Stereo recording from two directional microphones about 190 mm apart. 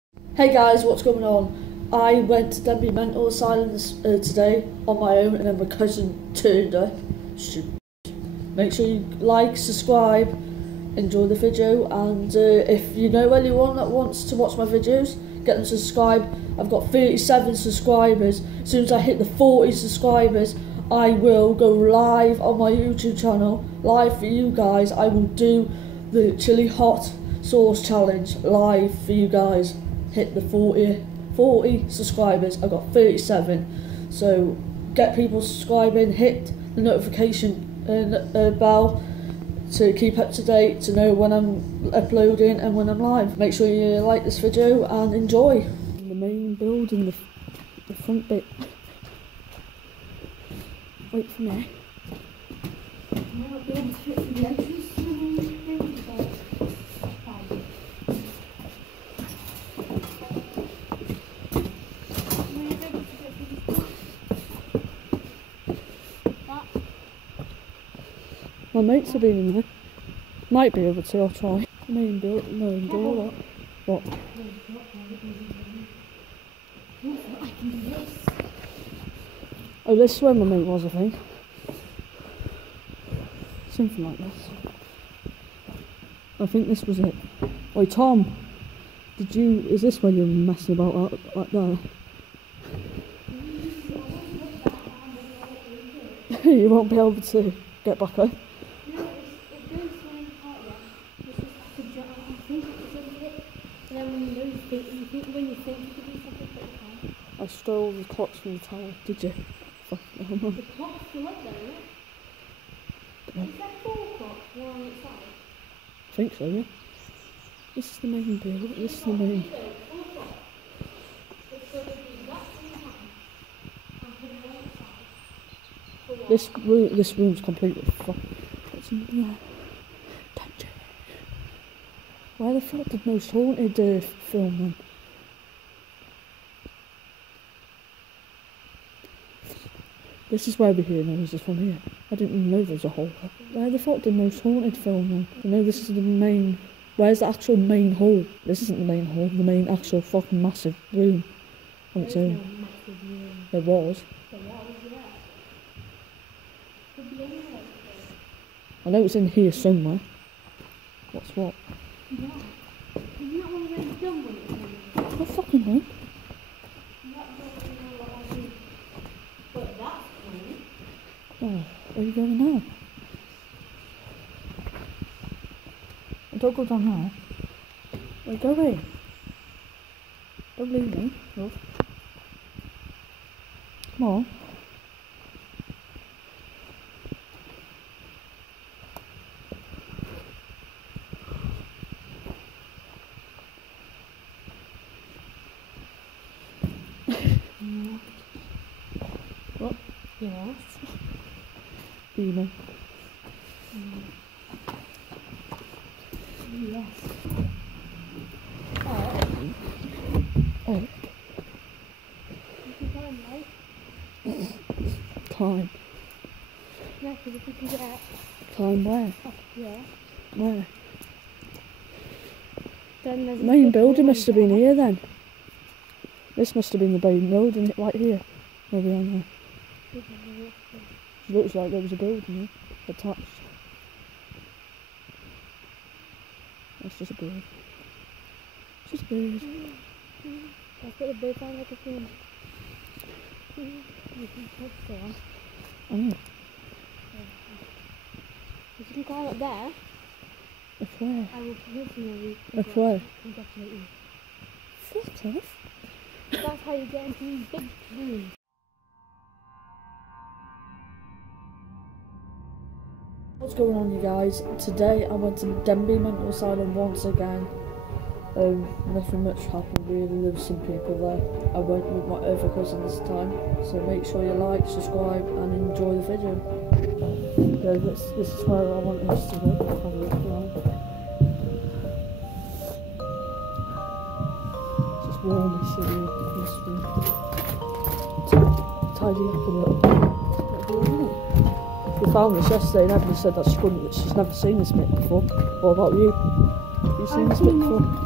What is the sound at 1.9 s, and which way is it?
A woman's voice, 25° right (ahead or behind).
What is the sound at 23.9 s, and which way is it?
Speech, 20° right (ahead or behind).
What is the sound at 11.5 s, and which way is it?
A woman's voice, 20° right (ahead or behind).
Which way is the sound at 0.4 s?
20° right (ahead or behind).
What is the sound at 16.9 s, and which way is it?
A woman's voice, 20° right (ahead or behind).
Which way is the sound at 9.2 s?
20° right (ahead or behind).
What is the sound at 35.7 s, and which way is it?
Speech, 20° right (ahead or behind).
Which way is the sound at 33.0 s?
25° right (ahead or behind).